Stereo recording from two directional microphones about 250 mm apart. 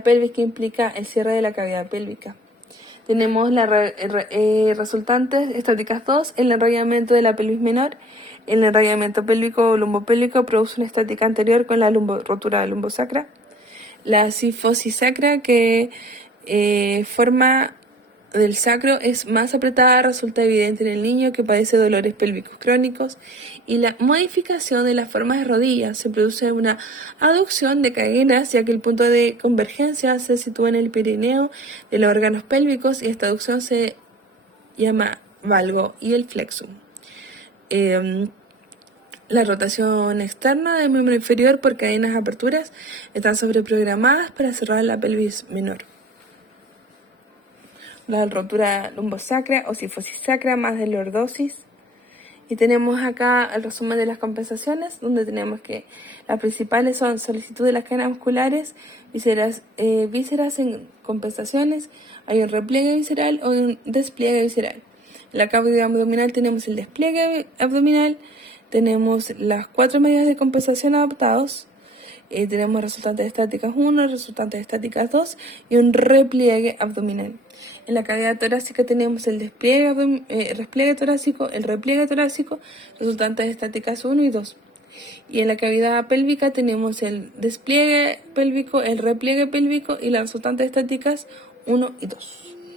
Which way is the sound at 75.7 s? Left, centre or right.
Right.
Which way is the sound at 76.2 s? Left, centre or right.
Centre.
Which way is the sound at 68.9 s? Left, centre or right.
Right.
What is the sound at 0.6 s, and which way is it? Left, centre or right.
A woman's voice, centre.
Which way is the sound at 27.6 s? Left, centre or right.
Right.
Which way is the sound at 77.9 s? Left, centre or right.
Centre.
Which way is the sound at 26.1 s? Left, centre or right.
Right.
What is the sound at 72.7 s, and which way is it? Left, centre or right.
A woman's voice, right.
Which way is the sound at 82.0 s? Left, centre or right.
Right.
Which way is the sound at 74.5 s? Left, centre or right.
Right.